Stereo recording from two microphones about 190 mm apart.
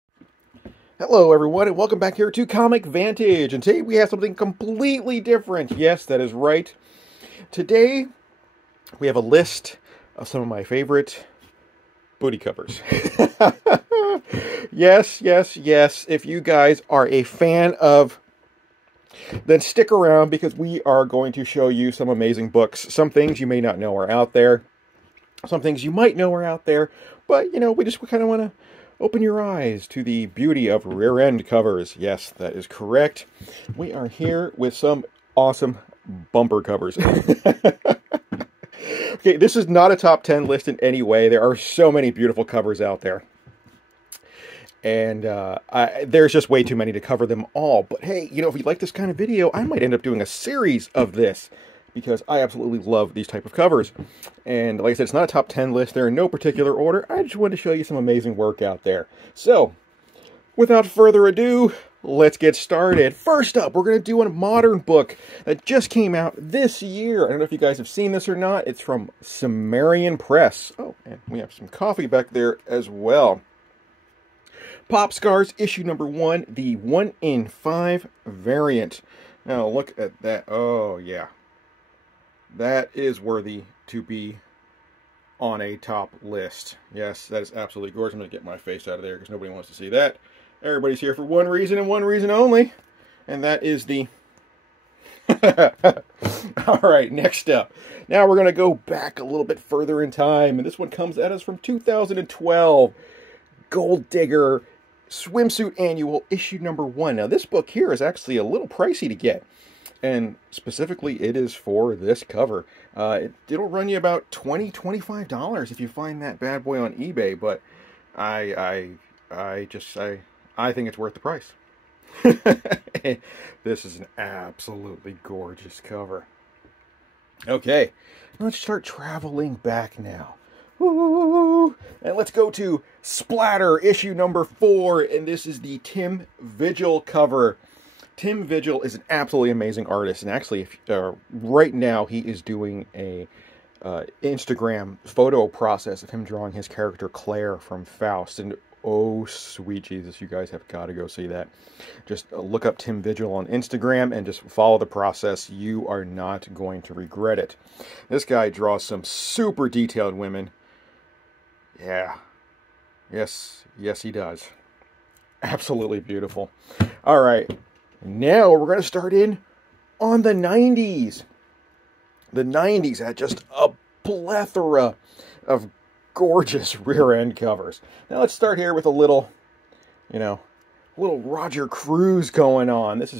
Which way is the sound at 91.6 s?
30° right (ahead or behind).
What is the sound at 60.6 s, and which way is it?
Speech, 10° right (ahead or behind).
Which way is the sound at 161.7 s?
5° right (ahead or behind).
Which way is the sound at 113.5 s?
25° right (ahead or behind).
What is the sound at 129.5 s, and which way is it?
Speech, 15° right (ahead or behind).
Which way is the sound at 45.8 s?
5° right (ahead or behind).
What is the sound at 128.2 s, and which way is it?
Speech, 10° right (ahead or behind).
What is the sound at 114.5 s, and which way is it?
Speech, 20° right (ahead or behind).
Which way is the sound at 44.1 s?
Centre (ahead or behind).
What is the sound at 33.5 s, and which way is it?
Speech, 25° right (ahead or behind).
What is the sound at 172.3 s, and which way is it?
Speech, 5° right (ahead or behind).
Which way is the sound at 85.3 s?
20° right (ahead or behind).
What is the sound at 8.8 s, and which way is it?
Speech, 5° right (ahead or behind).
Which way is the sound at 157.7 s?
Centre (ahead or behind).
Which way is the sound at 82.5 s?
20° right (ahead or behind).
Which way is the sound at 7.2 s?
10° right (ahead or behind).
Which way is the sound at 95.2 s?
20° right (ahead or behind).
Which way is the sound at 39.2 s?
5° right (ahead or behind).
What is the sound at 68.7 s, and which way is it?
Speech, 10° right (ahead or behind).